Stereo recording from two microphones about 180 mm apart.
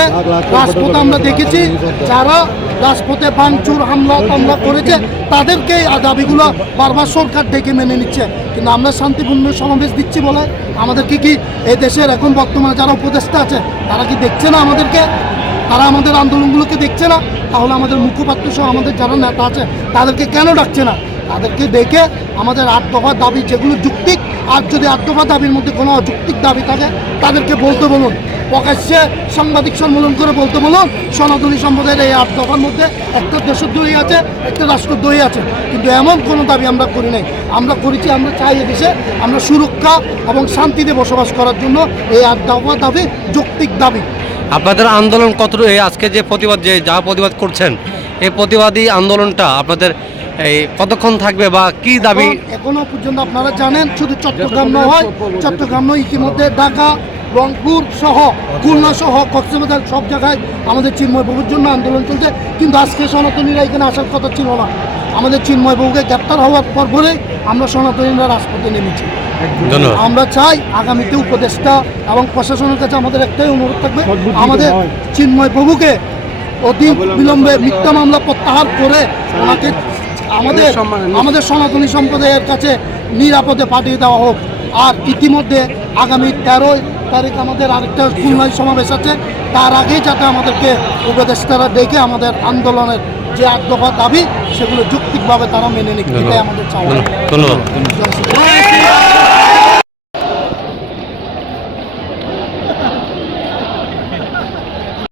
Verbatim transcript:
রাজপথে আমরা দেখেছি যারা রাজপথে ভাঙচুর হামলা টামলা করেছে তাদেরকে দাবিগুলো বারবার সরকার ডেকে মেনে নিচ্ছে, কিন্তু আমরা শান্তিপূর্ণ সমাবেশ দিচ্ছি বলে আমাদেরকে কি এই দেশের এখন বর্তমানে যারা উপদেষ্টা আছে তারা কি দেখছে না আমাদেরকে? তারা আমাদের আন্দোলনগুলোকে দেখছে না? তাহলে আমাদের মুখপাত্র সহ আমাদের যারা নেতা আছে তাদেরকে কেন ডাকছে না? তাদেরকে ডেকে আমাদের আট দফা দাবি যেগুলো যৌক্তিক, আর যদি আট দফা দাবির মধ্যে কোনো অযৌক্তিক দাবি থাকে তাদেরকে বলতে বলুন, প্রকাশ্যে সাংবাদিক সম্মেলন করে বলতে বলুন সনাতনী সম্প্রদায়ের এই আট দফার মধ্যে একটা দেশদ্রোহী আছে, একটা রাষ্ট্রদ্রোহী আছে। কিন্তু এমন কোনো দাবি আমরা করি নাই। আমরা করেছি, আমরা চাই এদেশে আমরা সুরক্ষা এবং শান্তিতে বসবাস করার জন্য এই আট দফা দাবি যৌক্তিক দাবি। আপনাদের আন্দোলন কতটুকু, আজকে যে প্রতিবাদ যে যা প্রতিবাদ করছেন এই প্রতিবাদী আন্দোলনটা আপনাদের এই কতক্ষণ থাকবে বা কি দাবি? এখনো পর্যন্ত আপনারা জানেন শুধু চট্টগ্রাম নয়, চট্টগ্রাম নয় ইতিমধ্যে ঢাকা, রংপুর সহ খুলনা সহ কক্সবাজার সব জায়গায় আমাদের চিন্ময় বাবুর জন্য আন্দোলন চলছে। কিন্তু আজকে সনাতনীরা এখানে আসার কথা ছিল না। আমাদের চিন্ময় বাবুকে গ্রেপ্তার হওয়ার পর পরে আমরা সনাতনীরা রাজপথে নেমেছি। আমরা চাই আগামীতে উপদেষ্টা এবং প্রশাসনের কাছে আমাদের একটাই অনুরোধ থাকবে, আমাদের চিন্ময় বাবুকে অতি বিলম্বে মিথ্যা মামলা প্রত্যাহার করে ওনাকে আমাদের আমাদের সনাতনী সম্প্রদায়ের কাছে নিরাপদে পাঠিয়ে দেওয়া হোক। আর ইতিমধ্যে আগামী তেরোই তারিখ আমাদের আরেকটা খুলনায় সমাবেশ আছে, তার আগেই যাতে আমাদেরকে উপদেষ্টারা ডেকে আমাদের আন্দোলনের যে আট দফা দাবি সেগুলো যৌক্তিকভাবে তারা মেনে নিক, এটাই আমাদের চাওয়া।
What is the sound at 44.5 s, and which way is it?
Speech, 10° left (ahead or behind).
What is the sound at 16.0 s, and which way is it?
Speech, 25° left (ahead or behind).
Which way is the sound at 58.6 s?
35° left (ahead or behind).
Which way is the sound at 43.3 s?
25° left (ahead or behind).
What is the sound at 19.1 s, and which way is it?
Speech, 25° left (ahead or behind).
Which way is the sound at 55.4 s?
20° left (ahead or behind).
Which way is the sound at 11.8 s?
30° left (ahead or behind).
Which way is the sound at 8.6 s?
25° left (ahead or behind).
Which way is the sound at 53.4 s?
30° left (ahead or behind).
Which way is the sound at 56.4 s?
30° left (ahead or behind).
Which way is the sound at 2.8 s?
30° left (ahead or behind).